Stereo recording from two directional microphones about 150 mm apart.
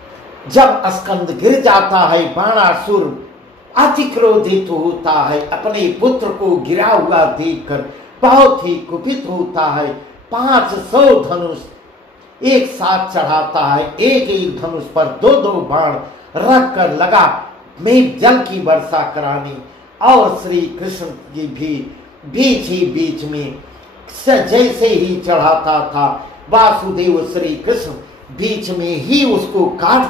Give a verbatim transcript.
जब स्कंद गिर जाता है, बाणासुर अतिक्रोधित होता है, अपने पुत्र को गिरा हुआ देखकर बहुत ही कुपित होता है। पांच सौ धनुष एक साथ चढ़ाता है, एक एक धनुष पर दो दो बाण रख कर लगा में जल की वर्षा करानी, और श्री कृष्ण की भी बीच ही बीच में जैसे ही चढ़ाता था, वासुदेव श्री कृष्ण बीच में ही उसको काट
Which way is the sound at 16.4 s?
35° right (ahead or behind).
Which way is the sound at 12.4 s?
35° right (ahead or behind).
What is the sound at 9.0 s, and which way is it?
A man's voice, 30° right (ahead or behind).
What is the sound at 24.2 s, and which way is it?
Speech, 35° right (ahead or behind).